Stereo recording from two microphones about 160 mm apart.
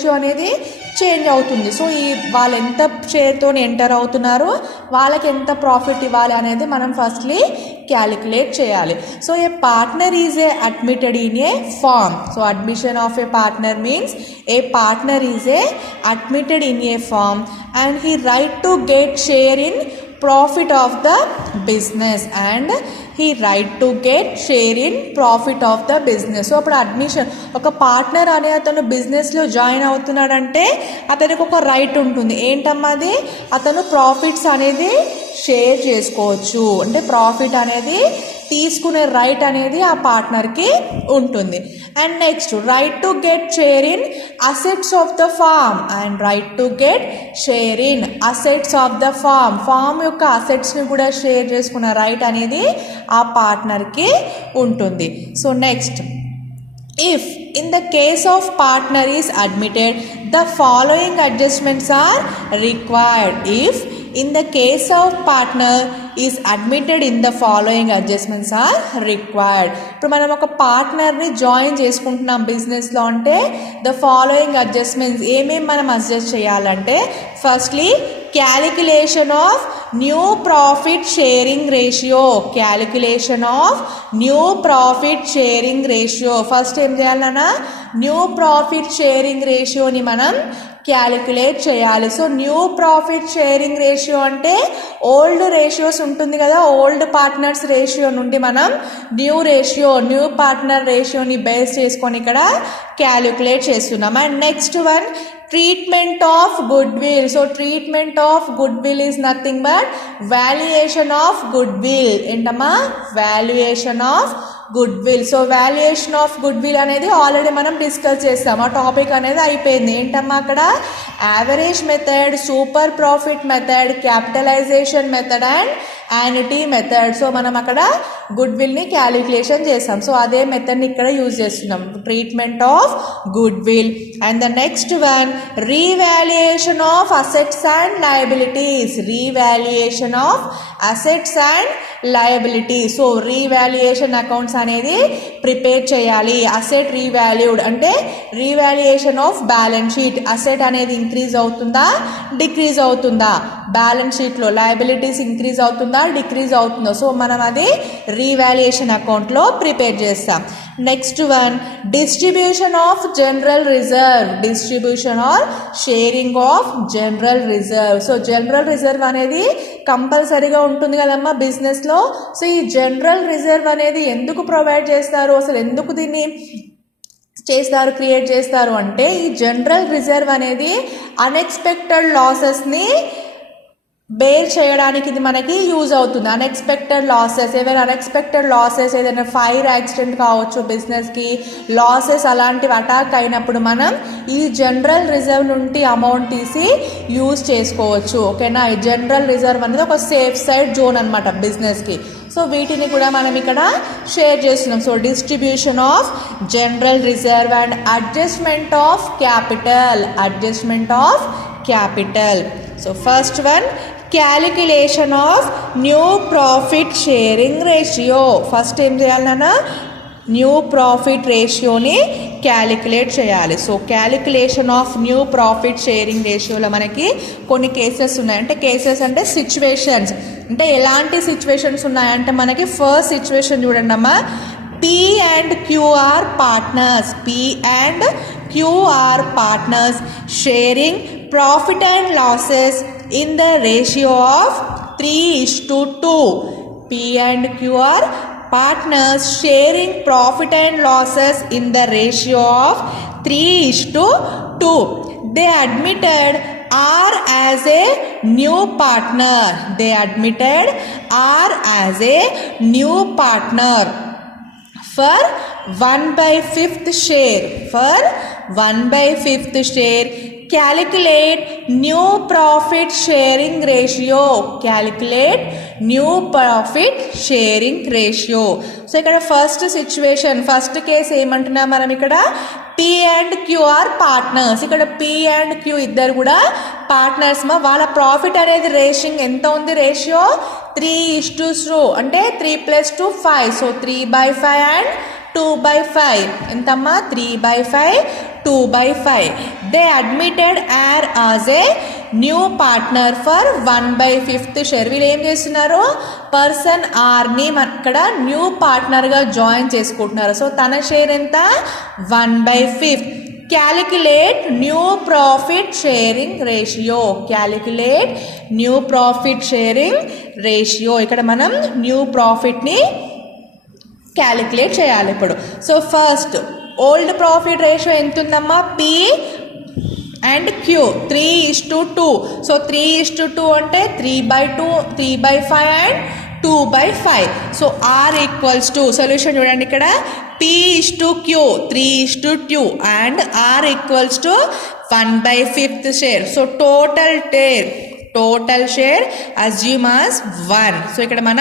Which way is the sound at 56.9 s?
30° left (ahead or behind).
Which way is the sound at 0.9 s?
30° left (ahead or behind).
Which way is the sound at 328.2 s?
35° left (ahead or behind).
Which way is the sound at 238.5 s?
35° left (ahead or behind).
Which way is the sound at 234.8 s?
30° left (ahead or behind).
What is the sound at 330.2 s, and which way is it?
A woman's voice, 40° left (ahead or behind).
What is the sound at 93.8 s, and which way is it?
A woman's voice, 25° left (ahead or behind).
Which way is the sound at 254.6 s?
35° left (ahead or behind).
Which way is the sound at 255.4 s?
40° left (ahead or behind).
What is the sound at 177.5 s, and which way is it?
A woman's voice, 25° left (ahead or behind).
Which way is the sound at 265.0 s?
35° left (ahead or behind).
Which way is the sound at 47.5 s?
30° left (ahead or behind).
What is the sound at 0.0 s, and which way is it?
A woman's voice, 30° left (ahead or behind).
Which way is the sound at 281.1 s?
30° left (ahead or behind).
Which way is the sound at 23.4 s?
30° left (ahead or behind).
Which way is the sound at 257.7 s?
35° left (ahead or behind).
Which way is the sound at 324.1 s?
40° left (ahead or behind).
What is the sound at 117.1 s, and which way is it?
A woman's voice, 25° left (ahead or behind).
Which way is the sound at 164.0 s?
25° left (ahead or behind).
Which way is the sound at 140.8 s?
30° left (ahead or behind).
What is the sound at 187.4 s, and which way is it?
A woman's voice, 25° left (ahead or behind).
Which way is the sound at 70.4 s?
30° left (ahead or behind).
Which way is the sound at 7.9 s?
30° left (ahead or behind).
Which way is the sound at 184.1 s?
30° left (ahead or behind).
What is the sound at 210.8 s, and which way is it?
A woman's voice, 25° left (ahead or behind).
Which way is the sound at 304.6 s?
30° left (ahead or behind).